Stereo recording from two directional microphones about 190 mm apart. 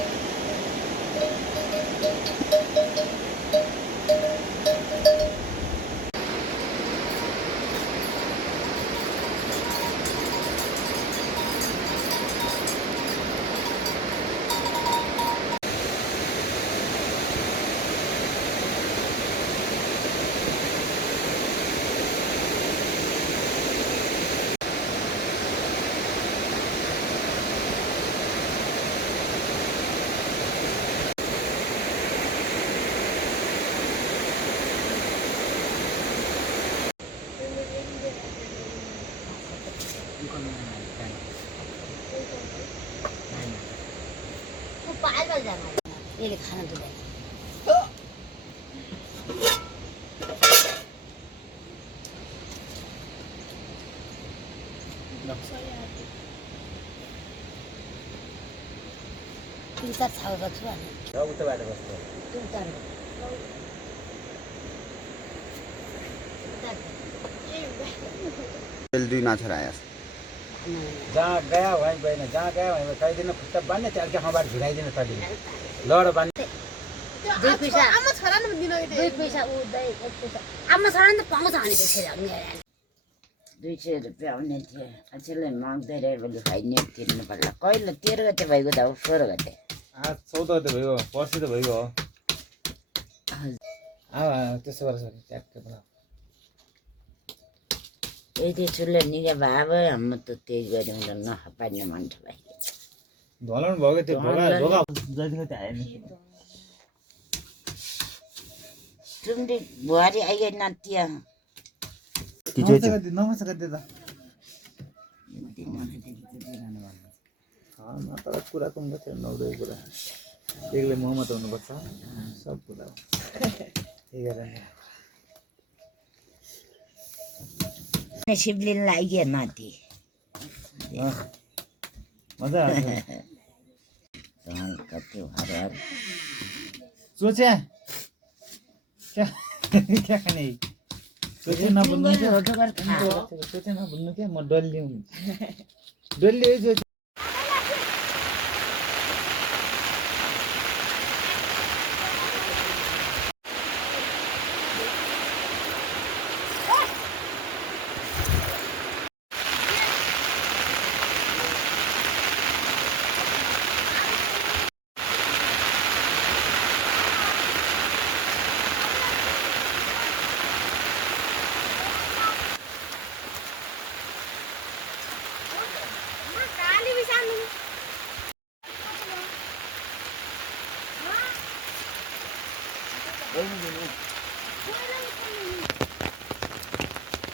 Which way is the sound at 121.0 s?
40° right (ahead or behind).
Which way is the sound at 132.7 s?
40° left (ahead or behind).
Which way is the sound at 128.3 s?
45° left (ahead or behind).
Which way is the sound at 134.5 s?
60° left (ahead or behind).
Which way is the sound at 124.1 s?
45° right (ahead or behind).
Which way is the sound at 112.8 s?
30° right (ahead or behind).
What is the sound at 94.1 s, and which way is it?
Speech, 45° right (ahead or behind).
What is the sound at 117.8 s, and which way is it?
Pigeon, 45° right (ahead or behind).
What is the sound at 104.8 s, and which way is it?
Speech, 10° right (ahead or behind).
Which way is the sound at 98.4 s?
75° left (ahead or behind).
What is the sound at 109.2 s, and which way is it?
Speech, 35° left (ahead or behind).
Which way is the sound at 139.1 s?
35° right (ahead or behind).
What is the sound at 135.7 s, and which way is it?
Snake, 55° left (ahead or behind).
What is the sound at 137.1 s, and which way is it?
Speech, 40° right (ahead or behind).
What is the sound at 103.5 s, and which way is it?
Speech, 40° right (ahead or behind).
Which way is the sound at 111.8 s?
5° left (ahead or behind).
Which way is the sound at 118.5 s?
45° right (ahead or behind).